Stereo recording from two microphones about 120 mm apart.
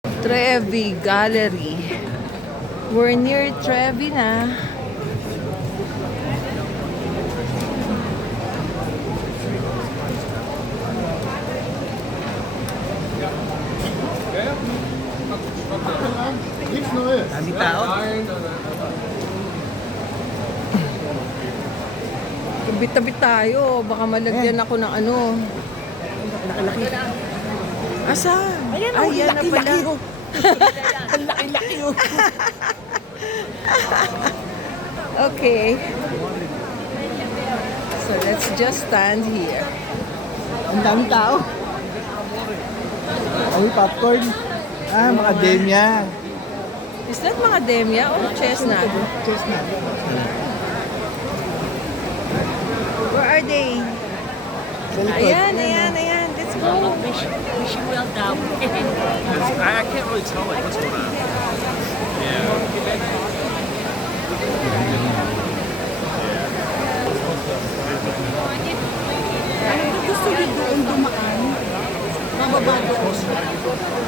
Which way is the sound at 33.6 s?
80° left.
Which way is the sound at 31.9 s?
90° left.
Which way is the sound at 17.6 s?
5° right (ahead or behind).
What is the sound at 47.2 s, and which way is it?
Speech, 55° left (ahead or behind).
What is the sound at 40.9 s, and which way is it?
Speech, 45° left (ahead or behind).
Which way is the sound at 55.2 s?
60° left (ahead or behind).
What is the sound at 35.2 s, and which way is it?
Speech, 65° left (ahead or behind).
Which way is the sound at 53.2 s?
85° left.